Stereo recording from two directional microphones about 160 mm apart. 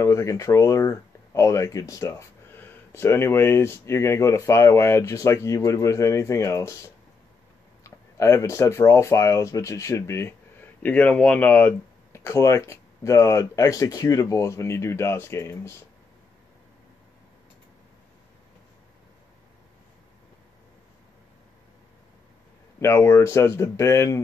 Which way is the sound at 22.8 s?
15° left (ahead or behind).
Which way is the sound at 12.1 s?
20° left (ahead or behind).